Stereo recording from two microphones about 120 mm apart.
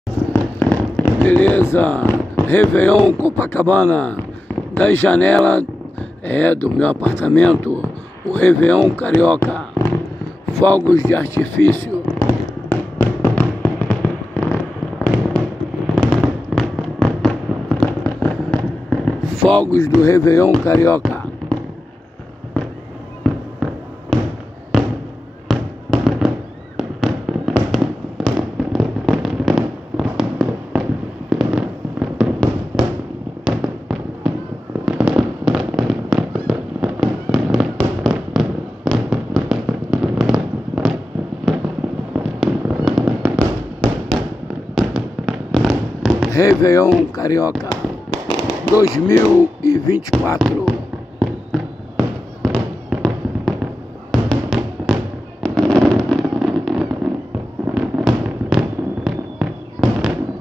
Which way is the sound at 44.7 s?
5° right (ahead or behind).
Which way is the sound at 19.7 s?
25° left (ahead or behind).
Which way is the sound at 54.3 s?
Centre (ahead or behind).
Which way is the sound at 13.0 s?
15° left (ahead or behind).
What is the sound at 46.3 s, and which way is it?
Speech, 30° left (ahead or behind).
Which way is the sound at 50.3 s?
Centre (ahead or behind).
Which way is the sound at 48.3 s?
25° left (ahead or behind).